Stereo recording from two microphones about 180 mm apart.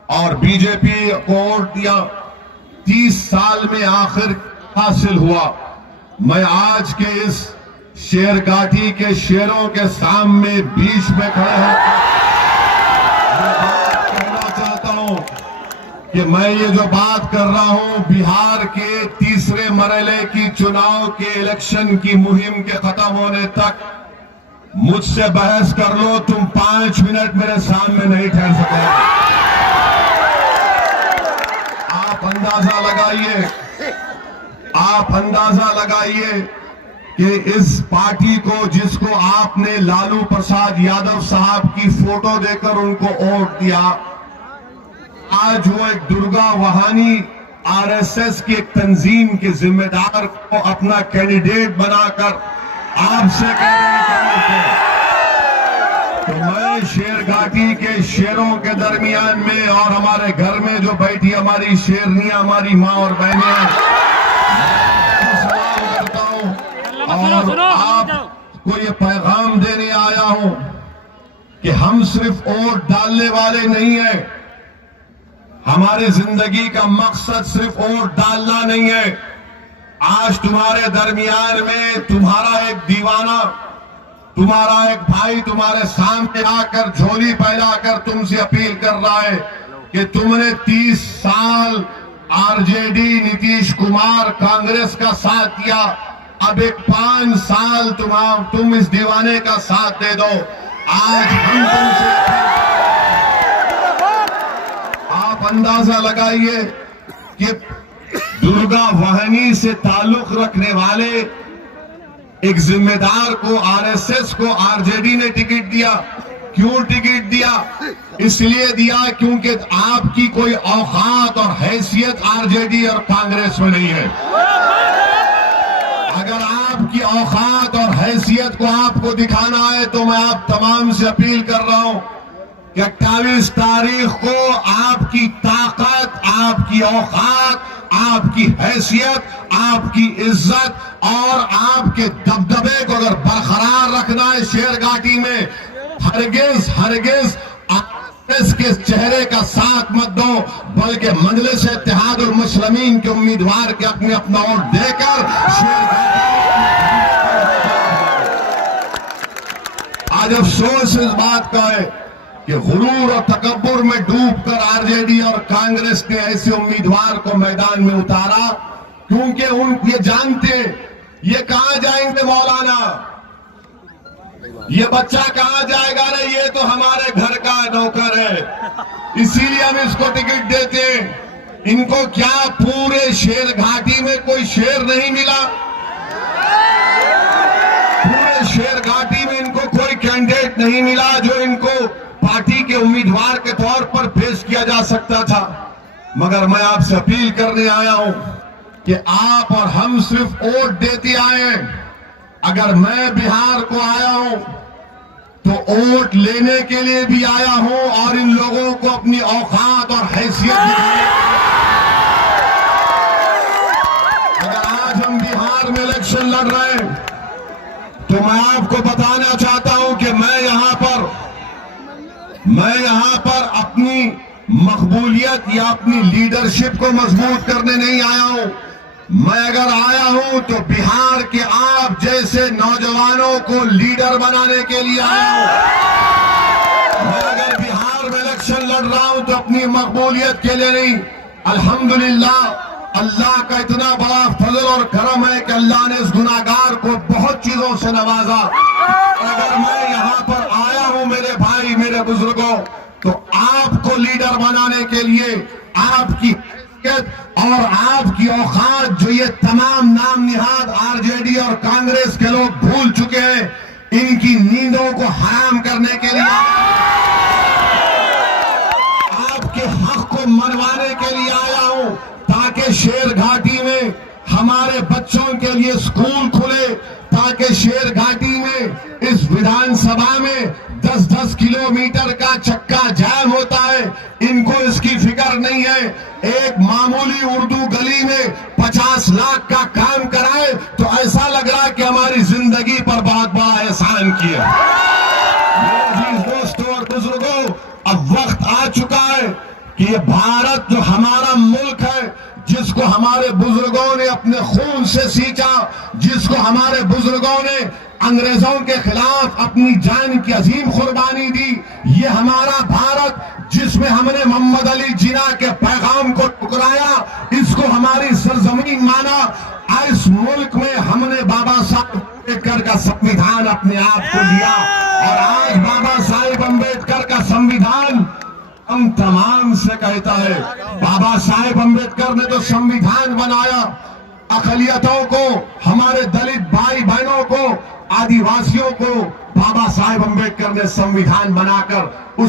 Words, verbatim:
और बीजेपी को दिया तीस साल में आखिर हासिल हुआ। मैं आज के इस शेरगाठी के शेरों के सामने बीच में खड़े होकर कहना चाहता हूं कि मैं ये जो बात कर रहा हूं बिहार के तीसरे मरहले की चुनाव के इलेक्शन की मुहिम के खत्म होने तक मुझसे बहस कर लो, तुम पांच मिनट मेरे सामने नहीं ठहर सकोगे। आप अंदाजा लगाइए आप अंदाजा लगाइए कि इस पार्टी को, जिसको आपने लालू प्रसाद यादव साहब की फोटो देकर उनको वोट दिया, आज वो एक दुर्गा वहानी आरएसएस की एक तंजीम के जिम्मेदार को अपना कैंडिडेट बनाकर आपसे कह रहे हैं। तो मैं शेरघाटी के शेरों के दरमियान में और हमारे घर में जो बैठी हमारी शेरनियां, हमारी मां और बहनें, सलाम करता हूं और आपको ये पैगाम देने आया हूं कि हम सिर्फ वोट डालने वाले नहीं है। हमारी जिंदगी का मकसद सिर्फ वोट डालना नहीं है। आज तुम्हारे दरमियान में तुम्हारा एक दीवाना, तुम्हारा एक भाई तुम्हारे सामने आकर झोली फैलाकर तुमसे अपील कर रहा है कि तुमने तीस साल आरजेडी नीतीश कुमार कांग्रेस का साथ दिया, अब एक पांच साल तुम तुम इस दीवाने का साथ दे दो। आज हम तुमसे, आप अंदाजा लगाइए कि दुर्गा वहानी से ताल्लुक रखने वाले एक जिम्मेदार को, आरएसएस को आरजेडी ने टिकट दिया। क्यों टिकट दिया? इसलिए दिया क्योंकि आपकी कोई औकात और हैसियत आरजेडी और कांग्रेस में नहीं है। अगर आपकी औकात और हैसियत को आपको दिखाना है तो मैं आप तमाम से अपील कर रहा हूं कि अट्ठाईस तारीख को आपकी ताकत, आपकी औकात, आपकी हैसियत, आपकी इज्जत और आपके दबदबे को अगर बरकरार रखना है शेरघाटी में, हरगिज हरगिज आरएसएस के चेहरे का साथ मत दो, बल्कि मजलिस इत्तेहादुल मुस्लिमीन के उम्मीदवार के अपने अपना वोट देकर शेरघाटी। आज अफसोस इस बात का है कि गुरूर और तकब्बुर में डूबकर आरजेडी और कांग्रेस ने ऐसे उम्मीदवार को मैदान में उतारा, क्योंकि उन ये जानते ये कहां जाएंगे मौलाना, ये बच्चा कहाँ जाएगा रे, ये तो हमारे घर का नौकर है, इसीलिए हम इसको टिकट देते। इनको क्या पूरे शेर घाटी में कोई शेर नहीं मिला? पूरे शेर घाटी में इनको कोई कैंडिडेट नहीं मिला जो इनको पार्टी के उम्मीदवार के तौर पर पेश किया जा सकता था। मगर मैं आपसे अपील करने आया हूं कि आप और हम सिर्फ वोट देते आए। अगर मैं बिहार को आया हूं तो वोट लेने के लिए भी आया हूं और इन लोगों को अपनी औकात और हैसियत दिखाने। अगर आज हम बिहार में इलेक्शन लड़ रहे हैं तो मैं आपको बताना चाहता हूं कि मैं यहां पर मैं यहां पर अपनी मकबूलियत या अपनी लीडरशिप को मजबूत करने नहीं आया हूं। मैं अगर आया हूं तो बिहार के आप जैसे नौजवानों को लीडर बनाने के लिए आया हूं। मैं अगर बिहार में इलेक्शन लड़ रहा हूं तो अपनी मकबूलियत के लिए नहीं। अल्हम्दुलिल्लाह, अल्लाह का इतना बड़ा फजल और करम है कि अल्लाह ने इस गुनाहगार को बहुत चीजों से नवाजा। अगर मैं यहाँ पर आया हूँ मेरे भाई, मेरे बुजुर्गों, तो आपको लीडर बनाने के लिए आपकी और आपकी औकात जो ये तमाम नाम निहाद आरजेडी और कांग्रेस के लोग भूल चुके हैं, इनकी नींदों को हराम करने के लिए, आपके हक को मनवाने के लिए आया हूं, ताकि शेर घाटी में हमारे बच्चों के लिए स्कूल खुले, ताकि शेर घाटी में इस विधानसभा में दस दस किलोमीटर का चक्का जाम होता है, इनको इसकी फिक्र नहीं है। एक मामूली उर्दू गली में पचास लाख का काम कराए तो ऐसा लग रहा है कि हमारी जिंदगी पर बहुत बड़ा एहसान किया। मेरे दोस्तों और बुजुर्गों, अब वक्त आ चुका है कि ये भारत जो हमारा मुल्क है, जिसको हमारे बुजुर्गों ने अपने खून से सींचा, जिसको हमारे बुजुर्गों ने अंग्रेजों के खिलाफ अपनी जान की अजीम कुर्बानी दी, ये हमारा भारत जिसमें हमने मोहम्मद अली जिन्ना के पैगाम को ठुकराया, इसको हमारी सरजमीन माना, इस मुल्क में हमने बाबा साहब अम्बेडकर का संविधान अपने आप को दिया। और आज बाबा साहेब अम्बेडकर का संविधान हम तमाम से कहता है, बाबा साहेब अम्बेडकर ने तो संविधान बनाया, अकलियतों को, हमारे दलित भाई बहनों को, आदिवासियों को बाबा साहेब अम्बेडकर ने संविधान बनाकर उस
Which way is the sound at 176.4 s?
35° right (ahead or behind).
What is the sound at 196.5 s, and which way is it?
A man's voice, 40° right (ahead or behind).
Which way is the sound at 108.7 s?
40° right (ahead or behind).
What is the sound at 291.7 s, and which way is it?
A man's voice, 30° right (ahead or behind).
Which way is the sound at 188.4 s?
35° right (ahead or behind).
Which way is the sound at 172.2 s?
35° right (ahead or behind).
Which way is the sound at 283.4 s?
30° right (ahead or behind).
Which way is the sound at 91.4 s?
25° right (ahead or behind).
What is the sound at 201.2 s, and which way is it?
A man's voice, 25° right (ahead or behind).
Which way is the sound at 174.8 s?
35° right (ahead or behind).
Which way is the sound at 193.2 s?
40° right (ahead or behind).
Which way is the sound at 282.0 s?
30° right (ahead or behind).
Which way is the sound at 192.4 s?
75° right (ahead or behind).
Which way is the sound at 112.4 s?
35° right (ahead or behind).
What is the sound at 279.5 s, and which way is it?
A man's voice, 30° right (ahead or behind).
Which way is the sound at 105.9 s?
25° right (ahead or behind).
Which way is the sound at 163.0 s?
30° right (ahead or behind).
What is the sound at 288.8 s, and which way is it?
A man's voice, 25° right (ahead or behind).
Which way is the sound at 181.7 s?
35° right (ahead or behind).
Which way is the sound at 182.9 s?
35° right (ahead or behind).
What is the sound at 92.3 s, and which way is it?
A man's voice, 25° right (ahead or behind).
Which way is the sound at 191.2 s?
35° right (ahead or behind).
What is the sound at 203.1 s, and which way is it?
A man's voice, 30° right (ahead or behind).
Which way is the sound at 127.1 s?
30° right (ahead or behind).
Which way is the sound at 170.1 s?
30° right (ahead or behind).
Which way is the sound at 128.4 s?
30° right (ahead or behind).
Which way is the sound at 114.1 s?
35° right (ahead or behind).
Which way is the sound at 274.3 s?
30° right (ahead or behind).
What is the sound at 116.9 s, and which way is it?
A man's voice, 35° right (ahead or behind).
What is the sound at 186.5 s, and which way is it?
Crowd, 55° left (ahead or behind).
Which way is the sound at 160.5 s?
35° right (ahead or behind).